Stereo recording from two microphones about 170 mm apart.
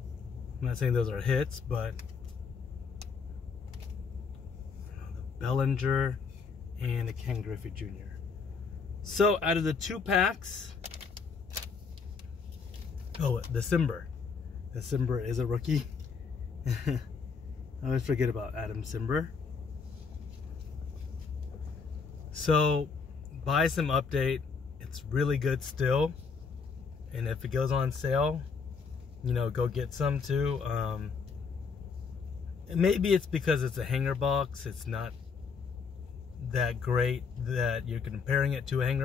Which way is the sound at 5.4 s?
Centre (ahead or behind).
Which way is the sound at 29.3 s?
Centre (ahead or behind).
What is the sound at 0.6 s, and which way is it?
Speech, 5° left (ahead or behind).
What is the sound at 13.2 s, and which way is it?
Speech, 5° left (ahead or behind).